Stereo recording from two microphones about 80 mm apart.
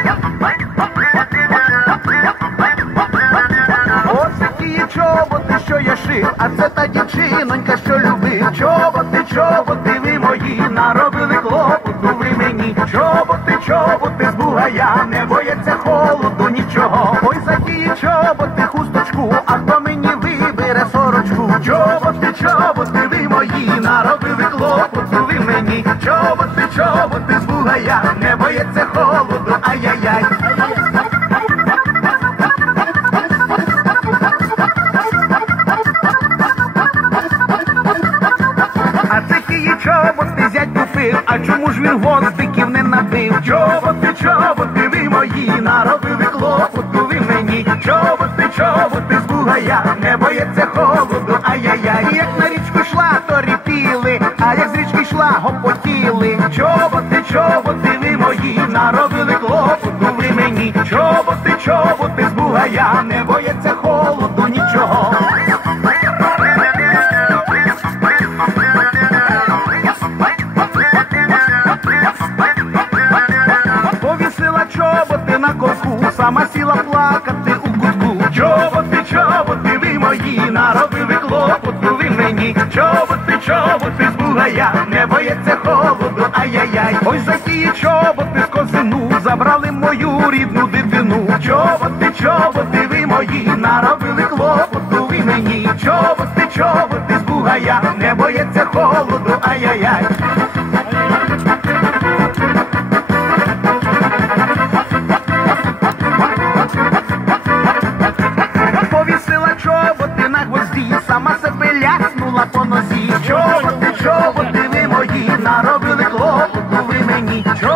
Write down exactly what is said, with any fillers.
Ось такі чоботи, що я шив, а це та дівчинонька, що любив. Чоботи, чоботи ви мої, наробили клопоту ви мені. Чоботи, чоботи з бугая, не бояться холоду нічого. Ой, за ті чоботи хусточку, а хто мені вибере сорочку. Чоботи, чоботи ви мої, наробили клопоту ви мені. Чоботи, чоботи з бугая, не бояться холоду, ай-яй-яй. А це ті чоботи зять купив, а чому ж він гвоздиків не набив? Чоботи, чоботи ви мої, наробили клопоту ви мені. Чоботи, чоботи з бугая, не бояться холоду, ай-яй-яй. Як на річку йшла, то ріпіли, а як з річки йшла, гопотіли. Чоботи, чоботи ви мої, наробили клопоту ви мені. Чоботи, чоботи з бугая, не бояться холоду нічого. Повісила чоботи на ковку, сама сіла плакати у кутку. Чоботи, чоботи ви мої, наробили клопоту ви мені. Чоботи, чоботи з бугая, не бояться холоду, ай-яй-яй. Ой, за ті чоботи з косину, забрали мою рідну дитину. Чоботи, чоботи ви мої, наробили клопоту ви мені. Чоботи, чоботи з бугая, не бояться холоду, ай-яй-яй. Повісила чоботи на гвозді, сама себе ляснула по нозі. Чоботи, чоботи ви мої, наробили клопоту ви мені.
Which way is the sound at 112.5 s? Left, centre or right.
Left.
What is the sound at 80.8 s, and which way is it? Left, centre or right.
Music, centre.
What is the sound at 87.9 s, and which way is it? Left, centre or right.
Music, centre.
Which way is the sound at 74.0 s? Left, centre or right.
Centre.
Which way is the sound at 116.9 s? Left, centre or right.
Left.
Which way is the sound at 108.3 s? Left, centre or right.
Centre.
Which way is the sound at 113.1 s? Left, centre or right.
Centre.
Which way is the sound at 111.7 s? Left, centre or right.
Centre.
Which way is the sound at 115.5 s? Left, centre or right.
Centre.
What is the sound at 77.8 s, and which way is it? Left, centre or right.
Music, centre.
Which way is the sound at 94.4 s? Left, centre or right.
Right.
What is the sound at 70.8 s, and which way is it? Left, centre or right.
Music, right.